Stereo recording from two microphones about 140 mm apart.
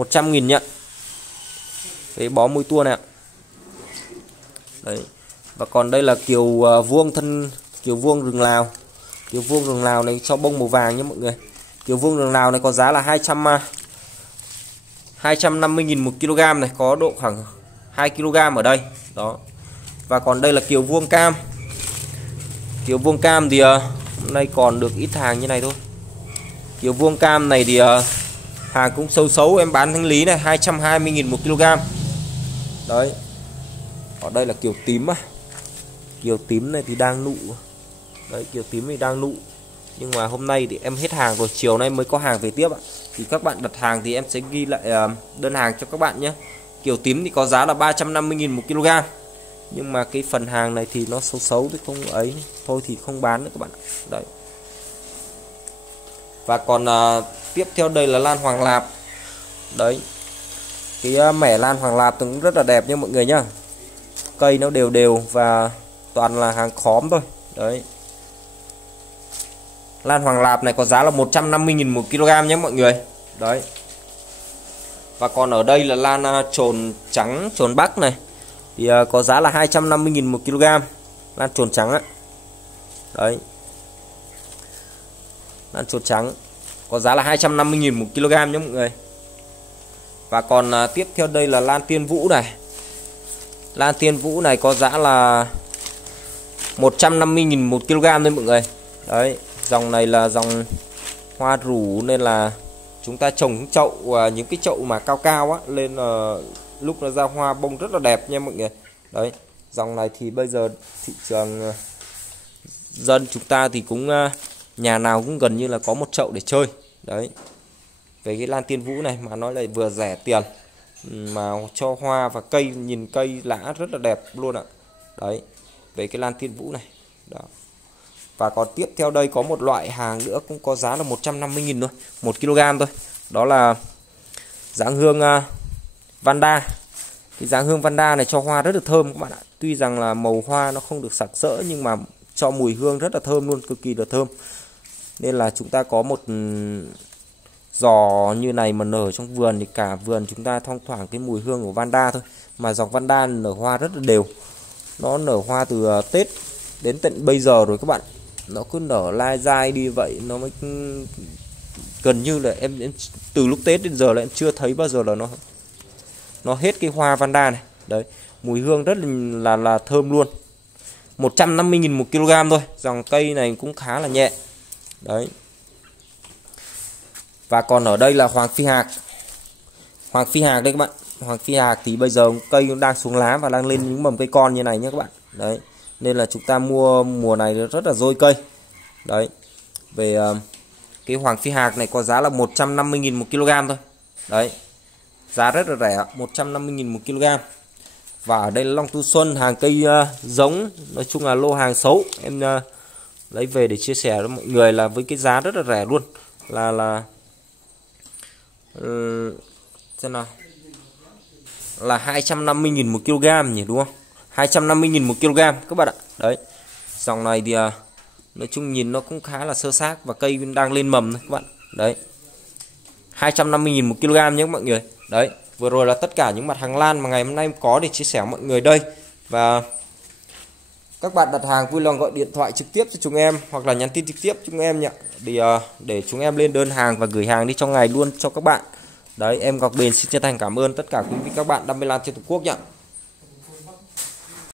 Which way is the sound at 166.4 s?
Centre (ahead or behind).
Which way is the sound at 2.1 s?
Centre (ahead or behind).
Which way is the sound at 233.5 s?
Centre (ahead or behind).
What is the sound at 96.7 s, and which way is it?
Speech, 5° left (ahead or behind).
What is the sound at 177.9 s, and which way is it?
A man's voice, 15° left (ahead or behind).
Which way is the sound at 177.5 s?
15° left (ahead or behind).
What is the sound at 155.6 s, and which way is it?
Speech, 25° left (ahead or behind).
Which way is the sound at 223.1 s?
10° left (ahead or behind).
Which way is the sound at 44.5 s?
15° right (ahead or behind).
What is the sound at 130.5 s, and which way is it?
A man's voice, 25° left (ahead or behind).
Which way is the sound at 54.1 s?
10° right (ahead or behind).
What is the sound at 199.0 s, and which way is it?
Speech, 35° left (ahead or behind).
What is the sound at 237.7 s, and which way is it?
Speech, 15° left (ahead or behind).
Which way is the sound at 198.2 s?
30° left (ahead or behind).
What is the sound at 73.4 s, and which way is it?
Speech, 15° right (ahead or behind).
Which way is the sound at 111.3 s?
20° right (ahead or behind).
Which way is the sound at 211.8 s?
10° left (ahead or behind).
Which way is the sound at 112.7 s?
10° right (ahead or behind).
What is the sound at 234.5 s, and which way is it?
Speech, 15° right (ahead or behind).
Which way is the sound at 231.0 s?
25° right (ahead or behind).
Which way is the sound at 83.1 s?
15° left (ahead or behind).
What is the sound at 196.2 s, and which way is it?
A man's voice, 35° left (ahead or behind).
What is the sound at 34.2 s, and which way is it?
Speech, 20° left (ahead or behind).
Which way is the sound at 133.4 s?
10° left (ahead or behind).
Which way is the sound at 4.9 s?
10° left (ahead or behind).